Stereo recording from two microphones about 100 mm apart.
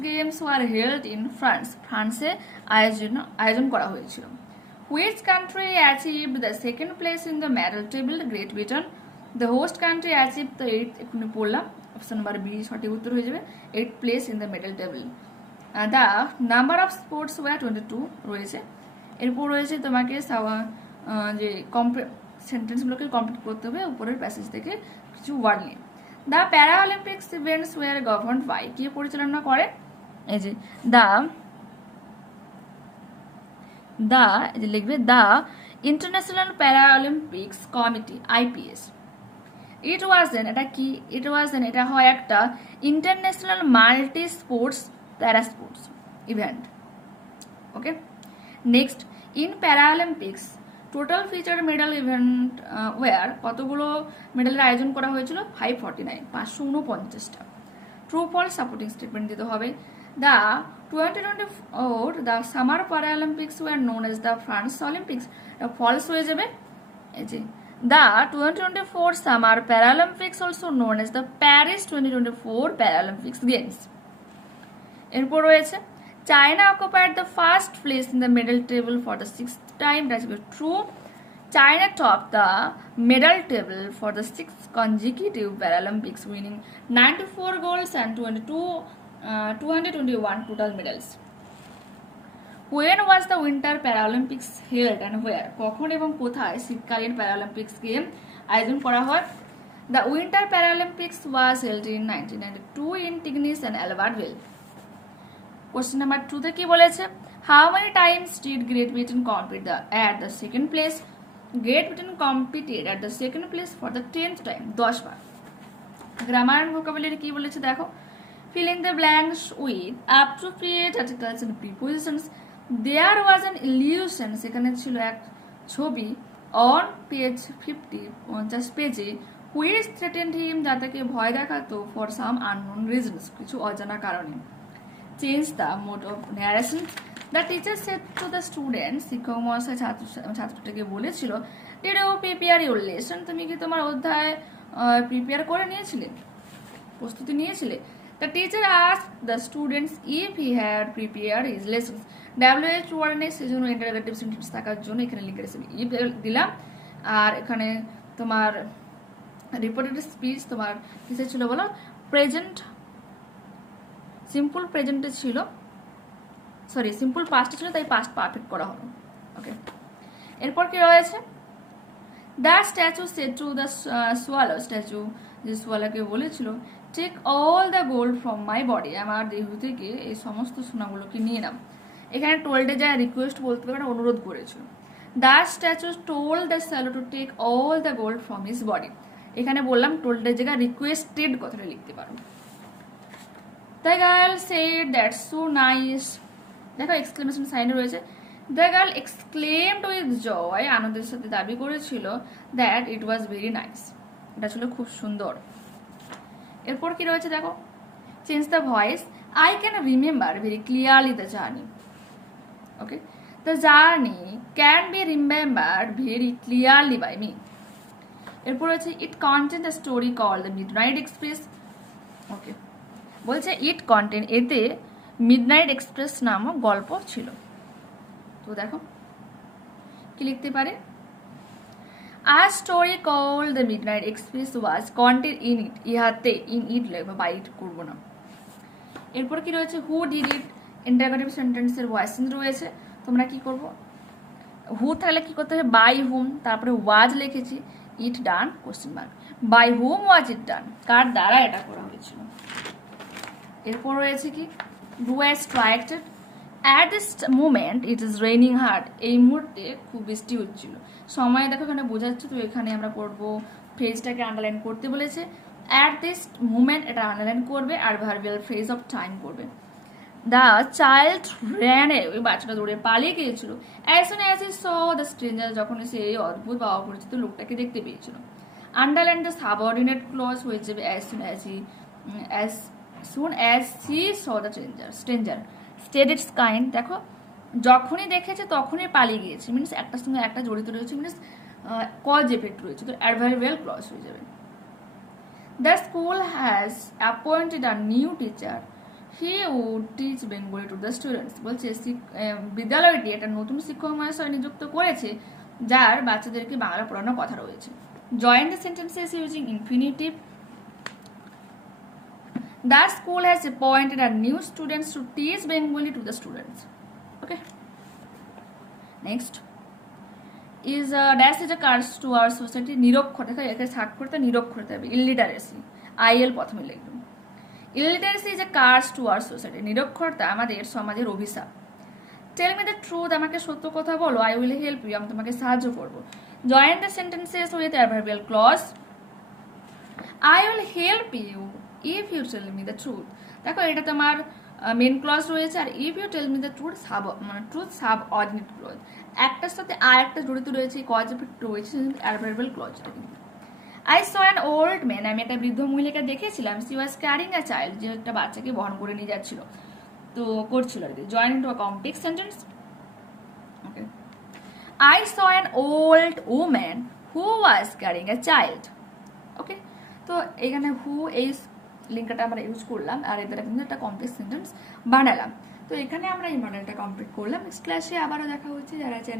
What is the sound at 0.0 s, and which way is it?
A woman's voice, 35° left (ahead or behind).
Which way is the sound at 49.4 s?
35° left (ahead or behind).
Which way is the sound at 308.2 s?
50° left (ahead or behind).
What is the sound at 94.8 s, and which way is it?
A woman's voice, 65° left (ahead or behind).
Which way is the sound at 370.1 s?
30° left (ahead or behind).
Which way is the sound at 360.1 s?
70° left (ahead or behind).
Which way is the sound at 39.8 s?
40° left (ahead or behind).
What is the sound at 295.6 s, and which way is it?
Speech, 35° left (ahead or behind).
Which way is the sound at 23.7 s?
30° left (ahead or behind).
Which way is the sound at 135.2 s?
50° left (ahead or behind).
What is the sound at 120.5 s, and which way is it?
A woman's voice, 45° left (ahead or behind).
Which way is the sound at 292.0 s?
40° left (ahead or behind).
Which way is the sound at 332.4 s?
40° left (ahead or behind).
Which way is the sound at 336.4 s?
55° left (ahead or behind).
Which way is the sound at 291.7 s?
25° left (ahead or behind).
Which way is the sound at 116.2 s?
40° left (ahead or behind).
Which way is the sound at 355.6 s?
70° left (ahead or behind).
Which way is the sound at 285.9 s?
60° left (ahead or behind).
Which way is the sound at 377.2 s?
30° left (ahead or behind).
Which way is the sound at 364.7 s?
40° left (ahead or behind).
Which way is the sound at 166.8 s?
40° left (ahead or behind).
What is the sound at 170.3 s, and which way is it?
A woman's voice, 40° left (ahead or behind).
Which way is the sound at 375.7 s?
20° left (ahead or behind).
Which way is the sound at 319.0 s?
45° left (ahead or behind).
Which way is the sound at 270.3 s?
35° left (ahead or behind).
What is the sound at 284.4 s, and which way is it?
A woman's voice, 45° left (ahead or behind).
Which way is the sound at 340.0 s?
35° left (ahead or behind).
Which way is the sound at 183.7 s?
20° left (ahead or behind).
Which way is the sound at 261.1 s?
45° left (ahead or behind).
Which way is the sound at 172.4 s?
40° left (ahead or behind).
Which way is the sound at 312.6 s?
40° left (ahead or behind).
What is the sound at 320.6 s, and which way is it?
A woman's voice, 45° left (ahead or behind).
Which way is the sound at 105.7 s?
40° left (ahead or behind).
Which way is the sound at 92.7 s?
40° left (ahead or behind).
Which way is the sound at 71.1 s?
45° left (ahead or behind).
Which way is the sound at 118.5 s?
35° left (ahead or behind).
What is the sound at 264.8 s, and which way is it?
A woman's voice, 35° left (ahead or behind).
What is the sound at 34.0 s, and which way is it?
A woman's voice, 55° left (ahead or behind).